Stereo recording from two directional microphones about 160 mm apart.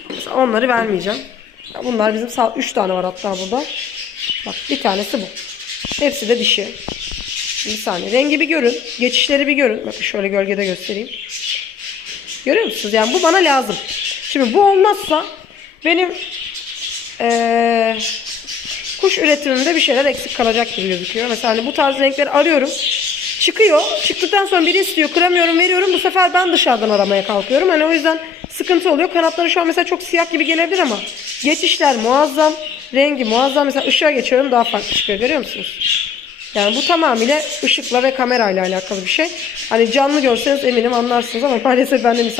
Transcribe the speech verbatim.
Mesela onları vermeyeceğim. Bunlar bizim sağ üç tane var hatta burada. Bak bir tanesi bu. Hepsi de dişi. Bir saniye. Rengi bir görün. Geçişleri bir görün. Bakın şöyle gölgede göstereyim. Görüyor musunuz? Yani bu bana lazım. Şimdi bu olmazsa benim ee, kuş üretimimde bir şeyler eksik kalacak gibi gözüküyor. Mesela hani bu tarz renkleri arıyorum. Çıkıyor. Çıktıktan sonra biri istiyor. Kıramıyorum, veriyorum. Bu sefer ben dışarıdan aramaya kalkıyorum. Hani o yüzden sıkıntı oluyor. Kanatları şu an mesela çok siyah gibi gelebilir ama geçişler muazzam. Rengi muazzam. Mesela ışığa geçiyorum, daha farklı çıkıyor. Görüyor musunuz? Yani bu tamamıyla ışıkla ve kamerayla alakalı bir şey. Hani canlı görseniz eminim anlarsınız ama maalesef ben de misafir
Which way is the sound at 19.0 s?
10° right (ahead or behind).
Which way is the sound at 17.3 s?
10° left (ahead or behind).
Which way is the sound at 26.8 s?
5° right (ahead or behind).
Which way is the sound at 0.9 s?
20° right (ahead or behind).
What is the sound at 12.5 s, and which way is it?
A woman's voice, 5° right (ahead or behind).